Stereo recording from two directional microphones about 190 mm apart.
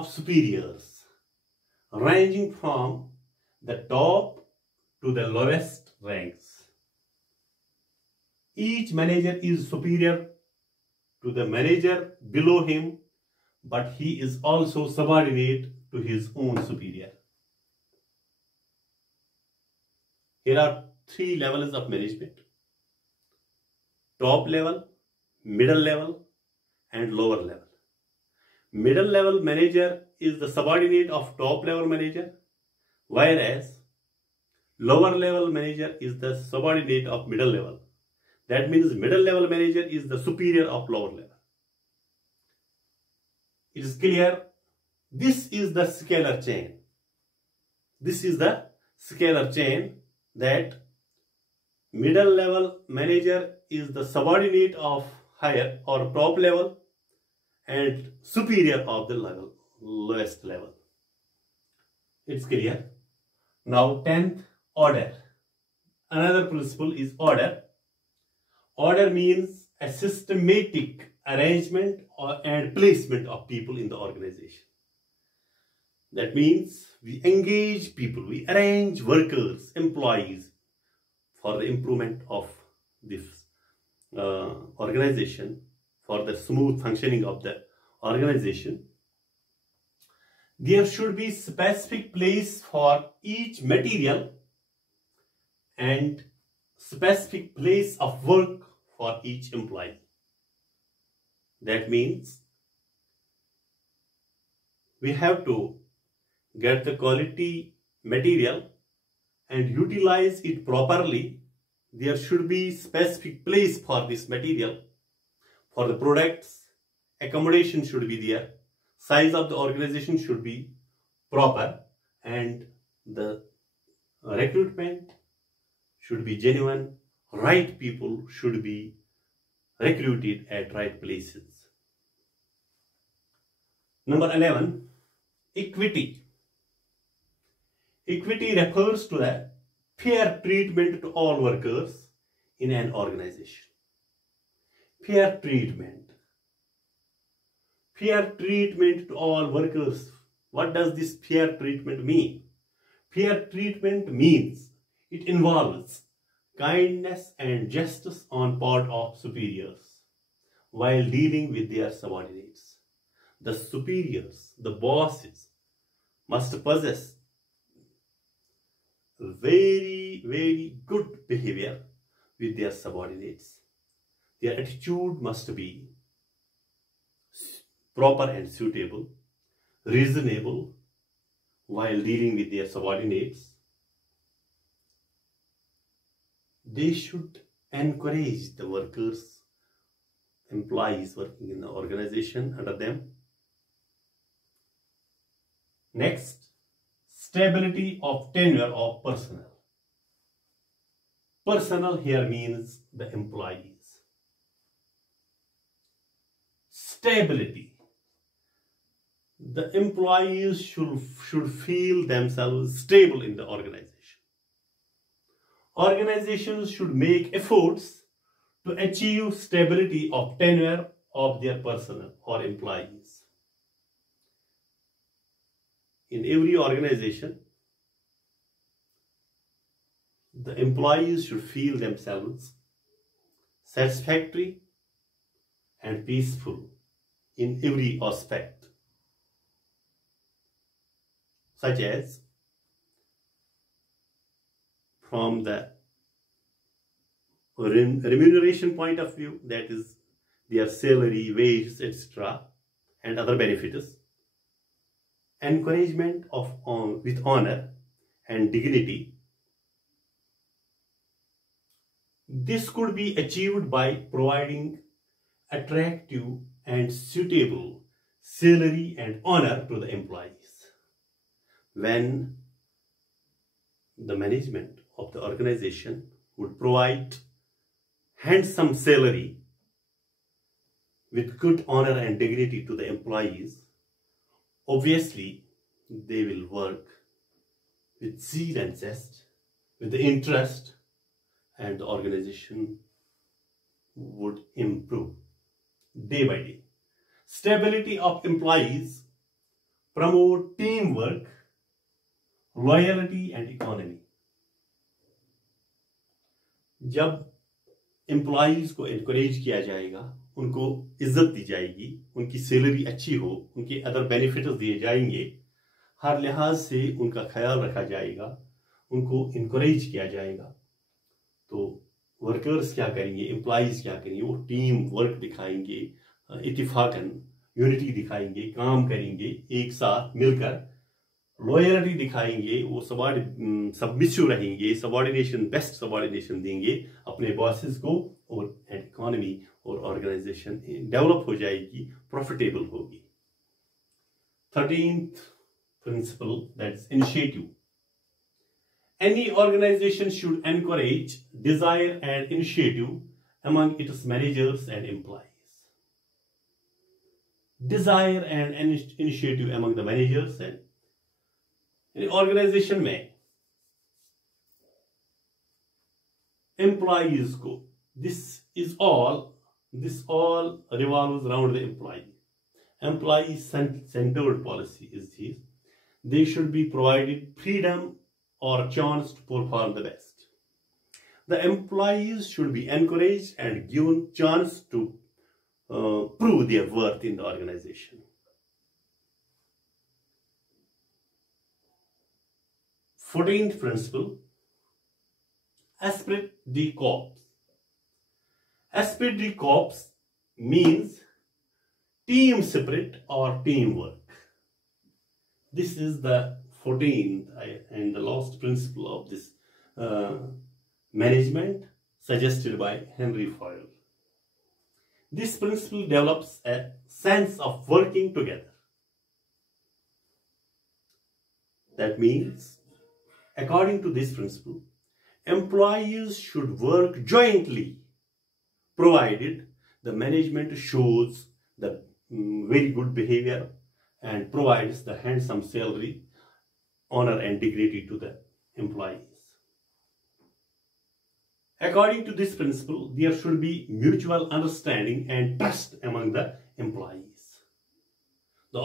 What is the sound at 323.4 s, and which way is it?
Speech, 25° right (ahead or behind).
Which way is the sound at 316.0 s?
20° right (ahead or behind).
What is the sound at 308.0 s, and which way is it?
Speech, 25° right (ahead or behind).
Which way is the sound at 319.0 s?
15° right (ahead or behind).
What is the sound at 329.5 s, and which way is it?
Speech, 25° right (ahead or behind).